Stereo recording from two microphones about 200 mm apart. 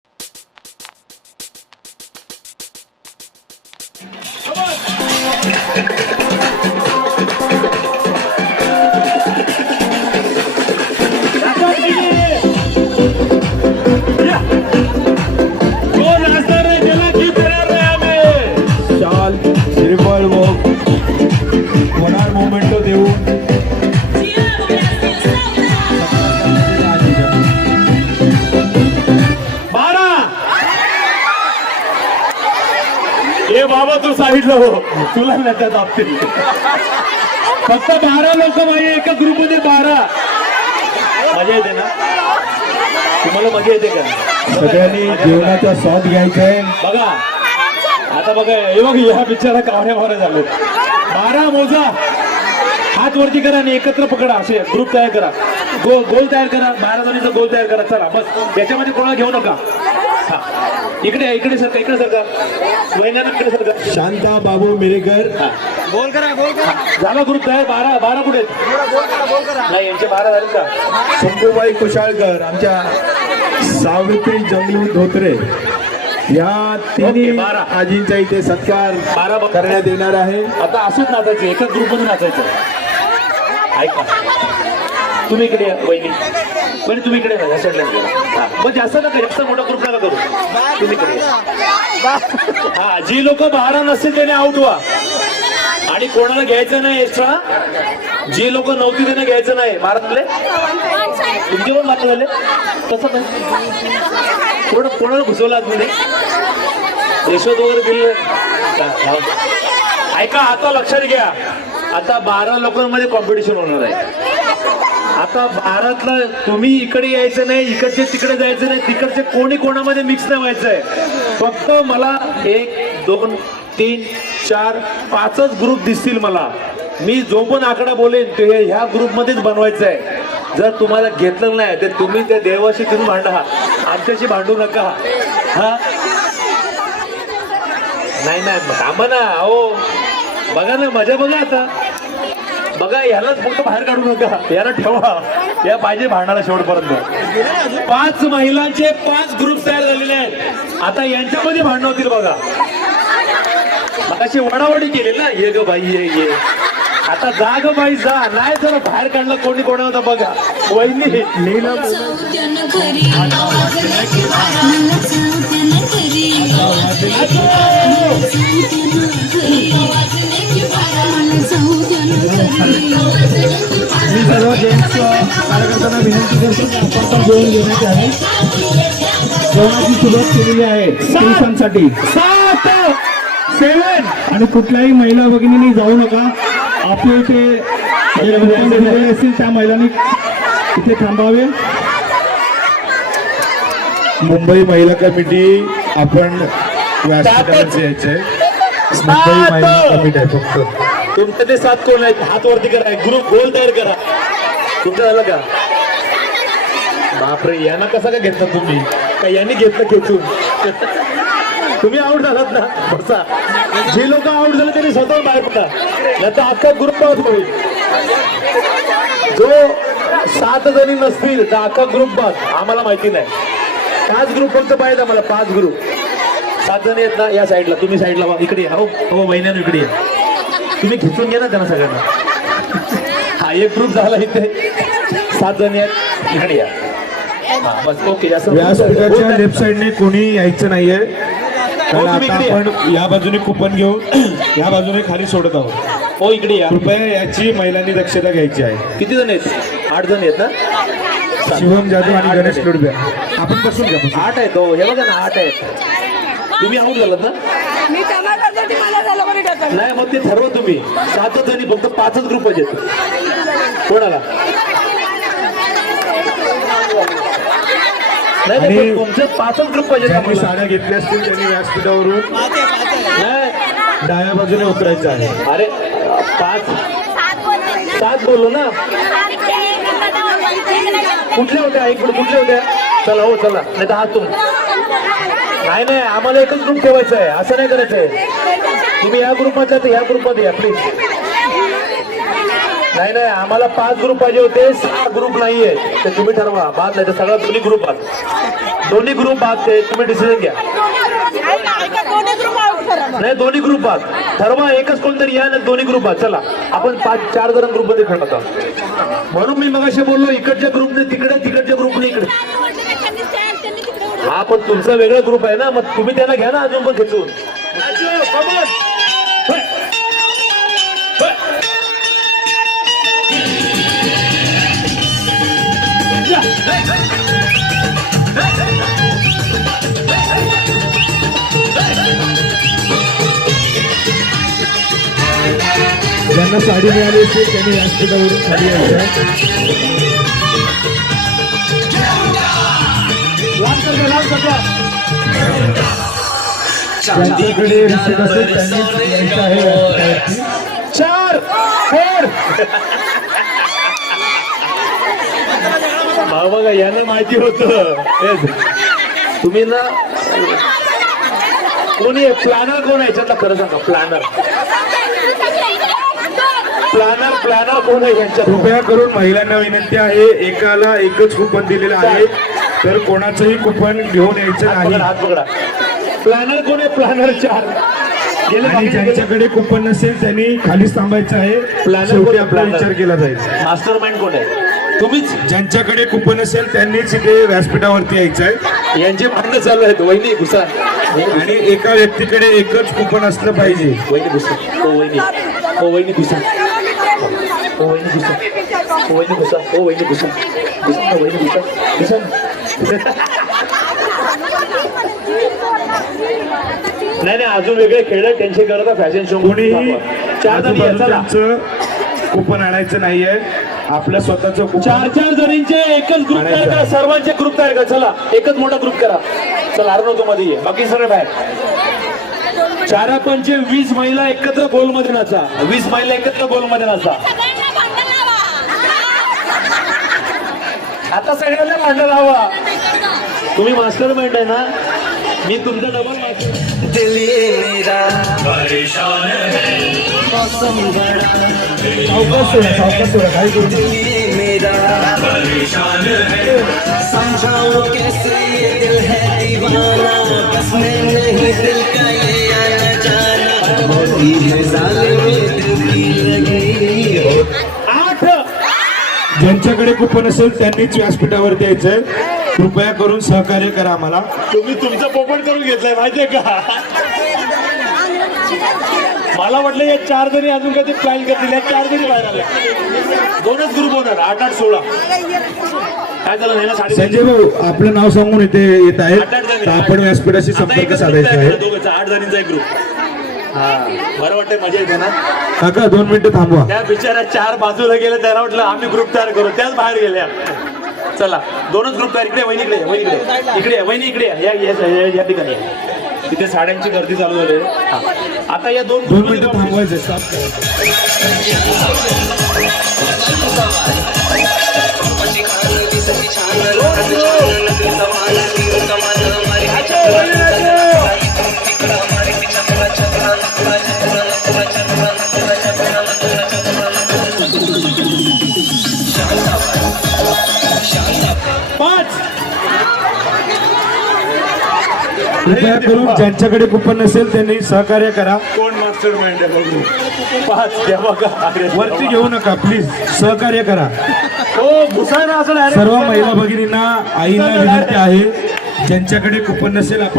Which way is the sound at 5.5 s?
50° right (ahead or behind).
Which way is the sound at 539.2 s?
55° left (ahead or behind).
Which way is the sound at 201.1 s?
60° left (ahead or behind).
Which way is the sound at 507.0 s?
Centre (ahead or behind).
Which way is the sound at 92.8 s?
35° left (ahead or behind).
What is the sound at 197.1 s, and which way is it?
A man's voice, 50° right (ahead or behind).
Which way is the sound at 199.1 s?
5° right (ahead or behind).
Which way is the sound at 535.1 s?
10° right (ahead or behind).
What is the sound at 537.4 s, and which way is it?
A man's voice, 25° right (ahead or behind).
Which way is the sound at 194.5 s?
40° right (ahead or behind).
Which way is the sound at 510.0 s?
5° left (ahead or behind).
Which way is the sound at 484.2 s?
45° left (ahead or behind).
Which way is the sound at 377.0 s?
50° right (ahead or behind).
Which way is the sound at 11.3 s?
55° left (ahead or behind).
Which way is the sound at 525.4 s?
60° left (ahead or behind).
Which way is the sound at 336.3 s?
50° right (ahead or behind).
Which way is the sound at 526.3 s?
10° right (ahead or behind).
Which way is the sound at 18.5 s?
20° right (ahead or behind).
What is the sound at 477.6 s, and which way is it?
A man's voice, 50° left (ahead or behind).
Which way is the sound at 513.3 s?
10° left (ahead or behind).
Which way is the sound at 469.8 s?
35° left (ahead or behind).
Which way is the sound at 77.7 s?
55° right (ahead or behind).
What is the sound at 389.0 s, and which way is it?
Speech, 55° left (ahead or behind).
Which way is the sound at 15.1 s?
20° right (ahead or behind).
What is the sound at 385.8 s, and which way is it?
A man's voice, 25° right (ahead or behind).